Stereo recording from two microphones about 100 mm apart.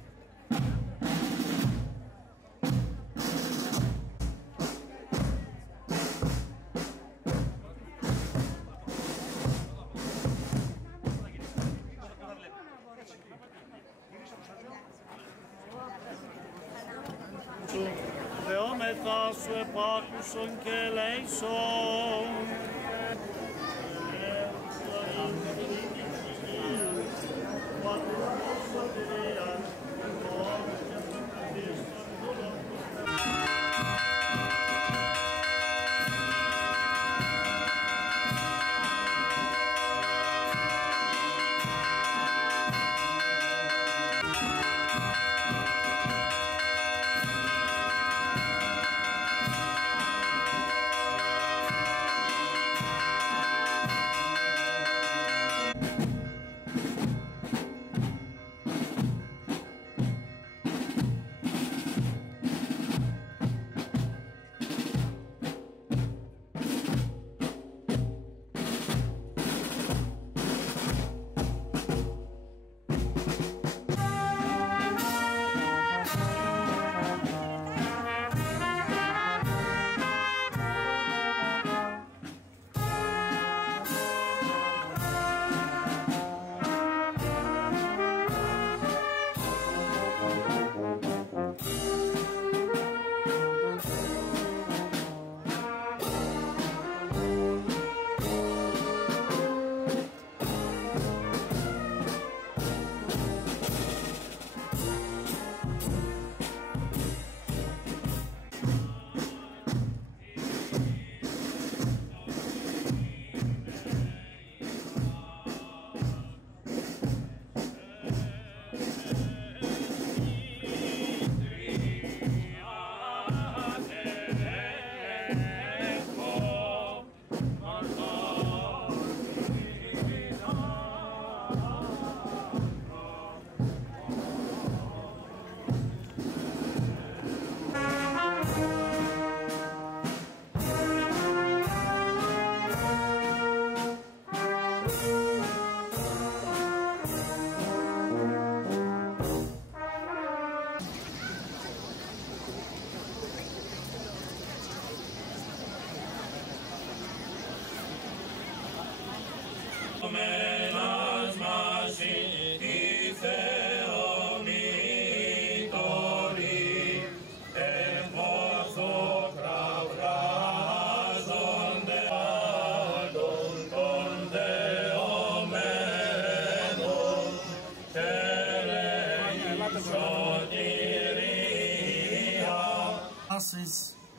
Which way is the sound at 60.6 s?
15° left (ahead or behind).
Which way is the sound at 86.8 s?
25° left (ahead or behind).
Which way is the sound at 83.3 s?
25° left (ahead or behind).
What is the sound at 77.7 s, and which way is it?
Music, 5° left (ahead or behind).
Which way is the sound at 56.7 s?
20° left (ahead or behind).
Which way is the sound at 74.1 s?
5° left (ahead or behind).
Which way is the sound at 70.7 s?
25° left (ahead or behind).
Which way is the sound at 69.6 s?
20° left (ahead or behind).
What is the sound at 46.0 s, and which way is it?
Music, 10° left (ahead or behind).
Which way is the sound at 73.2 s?
35° left (ahead or behind).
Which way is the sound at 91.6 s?
20° left (ahead or behind).